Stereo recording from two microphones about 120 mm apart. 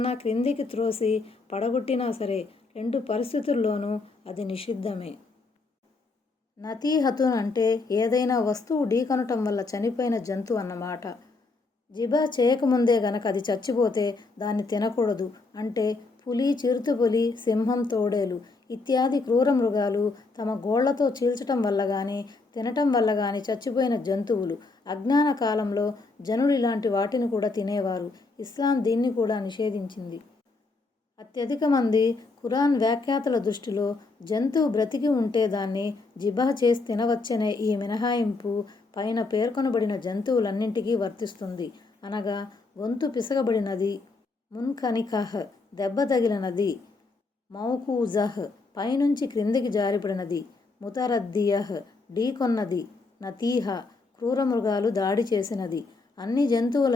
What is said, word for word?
నా క్రిందికి త్రోసి పడగొట్టినా సరే రెండు పరిస్థితుల్లోనూ అది నిషిద్ధమే. నతీహతున్ అంటే ఏదైనా వస్తువు ఢీకొనటం వల్ల చనిపోయిన జంతువు అన్నమాట. జిబా చేయకముందే గనక అది చచ్చిపోతే దాన్ని తినకూడదు. అంటే పులి, చిరుతపులి, సింహం, తోడేలు ఇత్యాది క్రూర మృగాలు తమ గోళ్లతో చీల్చటం వల్ల కానీ తినటం వల్ల కానీ చచ్చిపోయిన జంతువులు. అజ్ఞాన కాలంలో జనులు ఇలాంటి వాటిని కూడా తినేవారు. ఇస్లాం దీన్ని కూడా నిషేధించింది. అత్యధిక మంది ఖురాన్ వ్యాఖ్యాతల దృష్టిలో జంతువు బ్రతికి ఉంటే దాన్ని జిబా చేసి తినవచ్చనే ఈ మినహాయింపు పైన పేర్కొనబడిన జంతువులన్నింటికీ వర్తిస్తుంది. అనగా గొంతు పిసగబడినది, మున్కనికహ్ దెబ్బ తగిలినది, మౌకూజహ్ పైనుంచి క్రిందికి జారిపడినది, ముతరద్దియహ్ ఢీకొన్నది, నతీహ క్రూరమృగాలు దాడి చేసినది. అన్ని జంతువుల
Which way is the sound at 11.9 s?
40° left (ahead or behind).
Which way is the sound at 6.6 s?
35° left (ahead or behind).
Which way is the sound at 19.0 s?
35° left (ahead or behind).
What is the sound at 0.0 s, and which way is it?
Speech, 55° left (ahead or behind).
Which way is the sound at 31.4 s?
35° left (ahead or behind).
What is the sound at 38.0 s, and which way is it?
A woman's voice, 40° left (ahead or behind).